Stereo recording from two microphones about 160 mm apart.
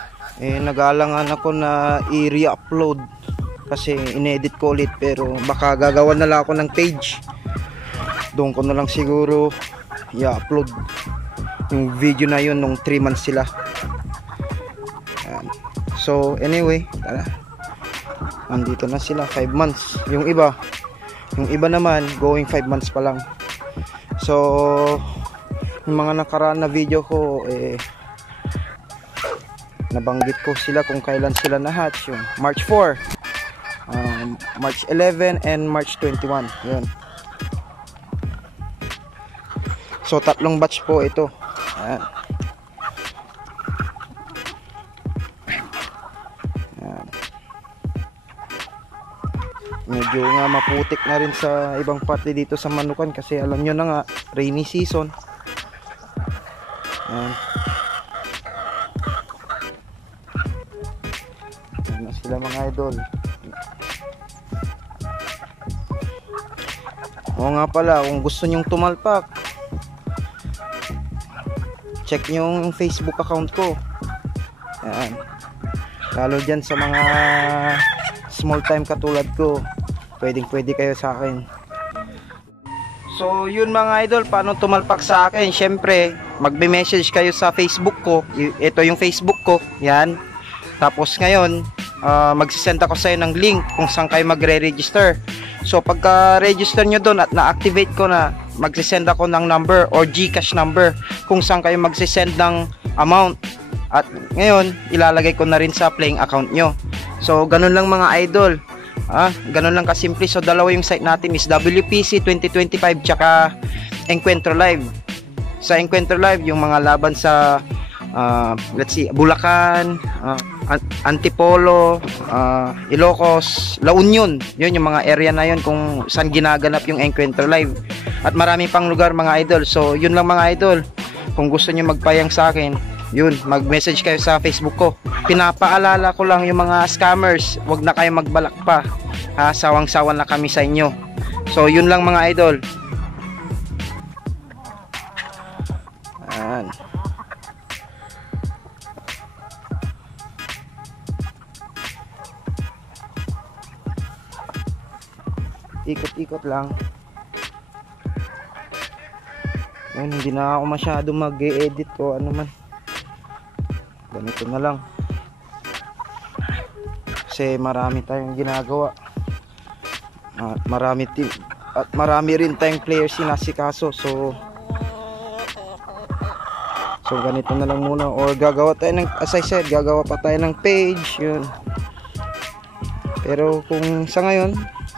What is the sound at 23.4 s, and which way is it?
Music, centre (ahead or behind).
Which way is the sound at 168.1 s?
20° left (ahead or behind).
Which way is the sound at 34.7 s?
15° left (ahead or behind).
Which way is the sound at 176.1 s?
5° left (ahead or behind).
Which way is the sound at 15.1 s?
Centre (ahead or behind).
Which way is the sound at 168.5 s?
5° left (ahead or behind).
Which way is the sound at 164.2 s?
Centre (ahead or behind).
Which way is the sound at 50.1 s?
30° right (ahead or behind).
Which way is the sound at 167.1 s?
Centre (ahead or behind).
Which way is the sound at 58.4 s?
50° left (ahead or behind).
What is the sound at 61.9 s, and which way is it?
Music, centre (ahead or behind).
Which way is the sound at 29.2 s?
Centre (ahead or behind).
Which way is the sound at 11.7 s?
15° left (ahead or behind).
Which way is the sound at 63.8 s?
Centre (ahead or behind).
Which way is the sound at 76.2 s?
Centre (ahead or behind).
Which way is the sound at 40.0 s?
Centre (ahead or behind).